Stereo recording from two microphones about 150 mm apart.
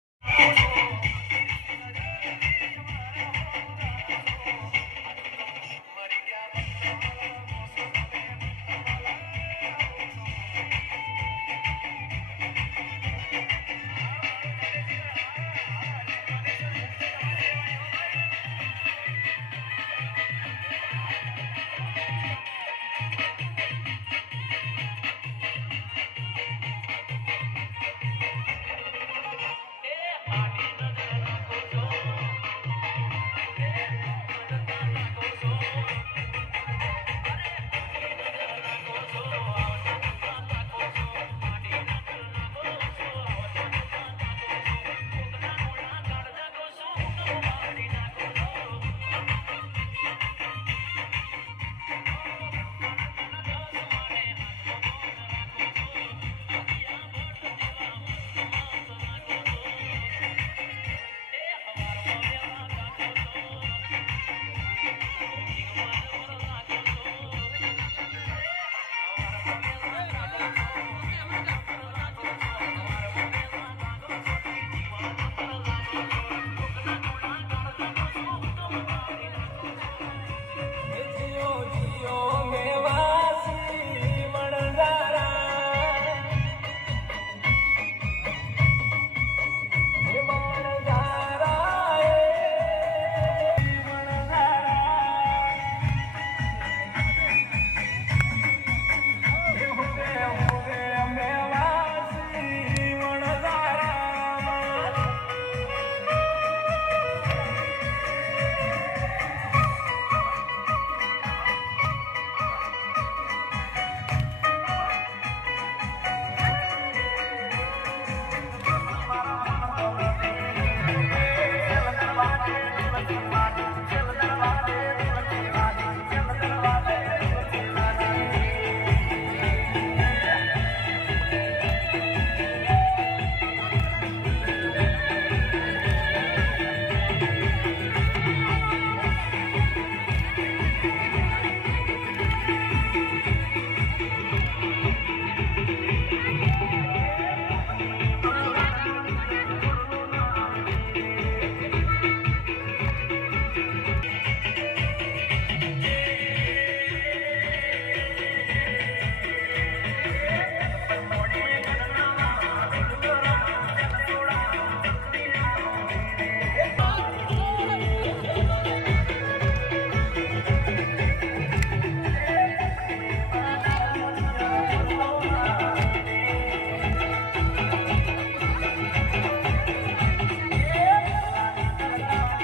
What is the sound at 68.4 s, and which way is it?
Music, 30° right (ahead or behind).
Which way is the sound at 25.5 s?
55° right (ahead or behind).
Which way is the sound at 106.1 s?
15° right (ahead or behind).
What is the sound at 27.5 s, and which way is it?
Music, 90° right.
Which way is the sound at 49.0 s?
60° right (ahead or behind).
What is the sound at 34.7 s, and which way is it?
Music, 90° right.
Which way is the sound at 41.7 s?
60° right (ahead or behind).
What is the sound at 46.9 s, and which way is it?
Music, 65° right (ahead or behind).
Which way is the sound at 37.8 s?
50° right (ahead or behind).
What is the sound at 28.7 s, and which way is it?
Music, 55° right (ahead or behind).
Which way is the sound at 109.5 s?
20° right (ahead or behind).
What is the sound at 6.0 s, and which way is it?
Music, 60° right (ahead or behind).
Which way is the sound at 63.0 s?
40° right (ahead or behind).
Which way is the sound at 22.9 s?
90° right.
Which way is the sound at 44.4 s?
70° right (ahead or behind).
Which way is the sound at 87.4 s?
5° right (ahead or behind).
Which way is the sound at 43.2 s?
50° right (ahead or behind).